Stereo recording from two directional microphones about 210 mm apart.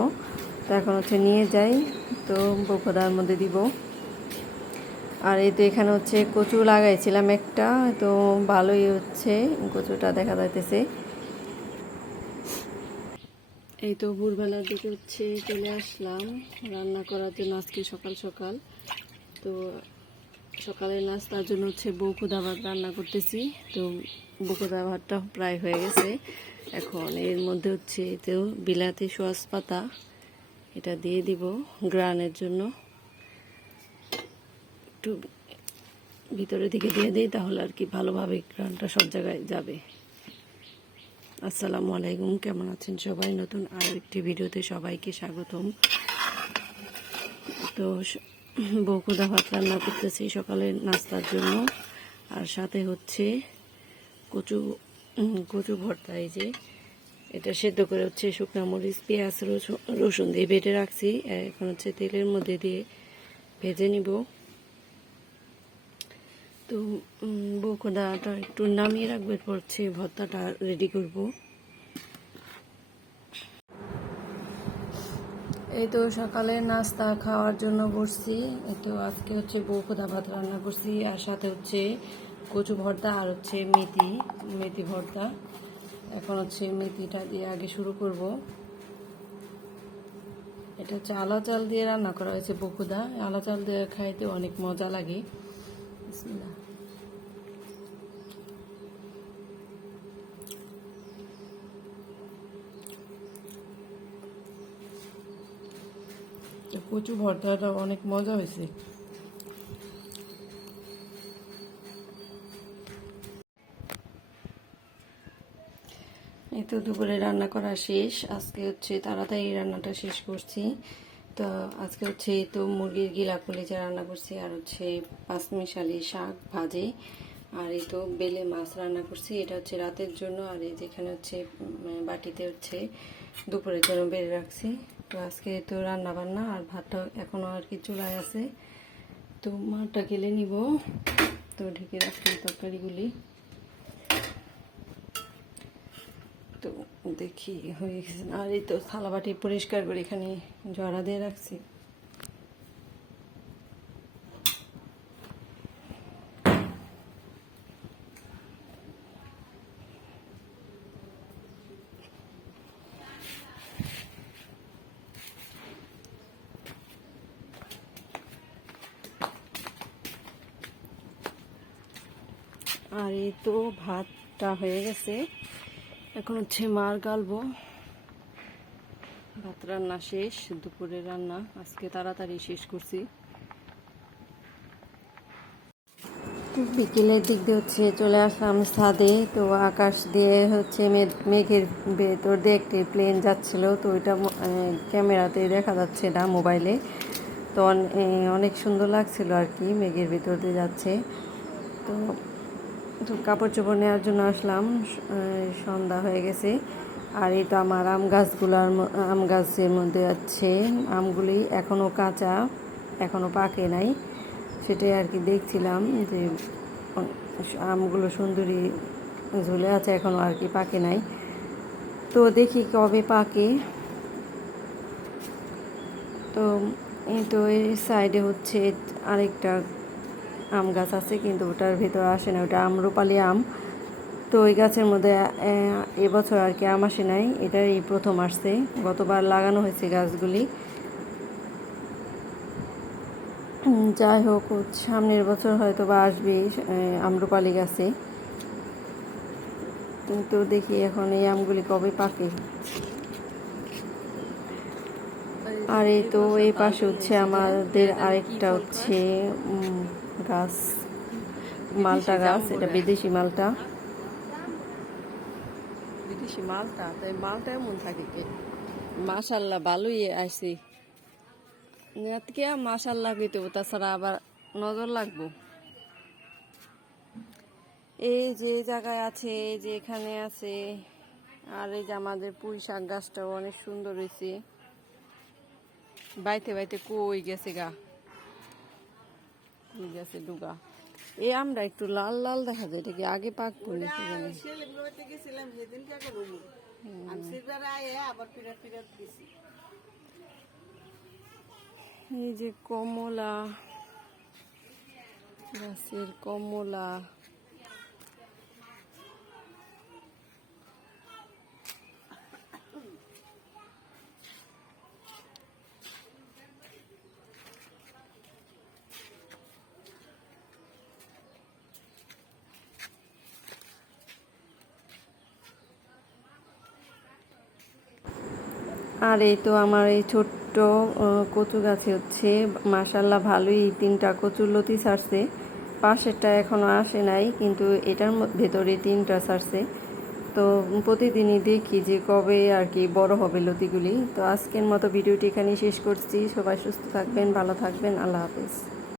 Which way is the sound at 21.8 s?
Centre (ahead or behind).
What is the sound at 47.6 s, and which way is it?
Speech, 10° right (ahead or behind).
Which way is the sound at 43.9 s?
5° left (ahead or behind).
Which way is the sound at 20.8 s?
30° left (ahead or behind).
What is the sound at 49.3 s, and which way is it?
Speech, centre (ahead or behind).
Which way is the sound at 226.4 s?
5° left (ahead or behind).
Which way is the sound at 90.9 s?
25° left (ahead or behind).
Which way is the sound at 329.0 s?
10° left (ahead or behind).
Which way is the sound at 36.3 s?
5° right (ahead or behind).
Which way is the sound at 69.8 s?
15° left (ahead or behind).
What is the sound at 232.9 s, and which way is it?
Speech, 15° left (ahead or behind).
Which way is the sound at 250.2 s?
10° left (ahead or behind).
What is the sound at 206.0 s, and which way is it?
Speech, 10° left (ahead or behind).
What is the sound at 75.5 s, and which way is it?
A woman's voice, 20° left (ahead or behind).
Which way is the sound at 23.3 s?
Centre (ahead or behind).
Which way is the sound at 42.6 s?
20° left (ahead or behind).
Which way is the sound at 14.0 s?
35° left (ahead or behind).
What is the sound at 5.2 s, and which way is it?
A woman's voice, centre (ahead or behind).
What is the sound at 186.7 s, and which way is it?
Speech, 20° left (ahead or behind).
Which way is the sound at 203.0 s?
15° left (ahead or behind).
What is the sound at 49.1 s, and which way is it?
Cutlery, 15° right (ahead or behind).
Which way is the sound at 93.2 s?
25° left (ahead or behind).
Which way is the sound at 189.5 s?
15° left (ahead or behind).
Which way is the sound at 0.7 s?
10° left (ahead or behind).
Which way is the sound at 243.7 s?
15° left (ahead or behind).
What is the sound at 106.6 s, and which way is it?
Speech, 25° left (ahead or behind).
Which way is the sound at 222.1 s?
15° left (ahead or behind).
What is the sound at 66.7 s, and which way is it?
Speech, centre (ahead or behind).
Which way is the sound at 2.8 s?
5° left (ahead or behind).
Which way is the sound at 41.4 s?
5° right (ahead or behind).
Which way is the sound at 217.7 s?
10° left (ahead or behind).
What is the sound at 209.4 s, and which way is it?
Speech, 15° left (ahead or behind).